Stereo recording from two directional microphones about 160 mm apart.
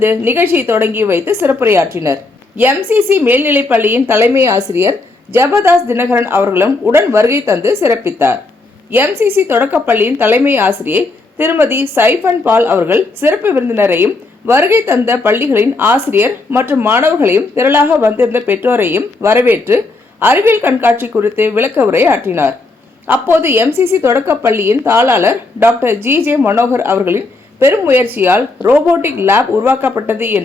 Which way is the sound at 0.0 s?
15° right (ahead or behind).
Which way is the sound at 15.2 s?
15° right (ahead or behind).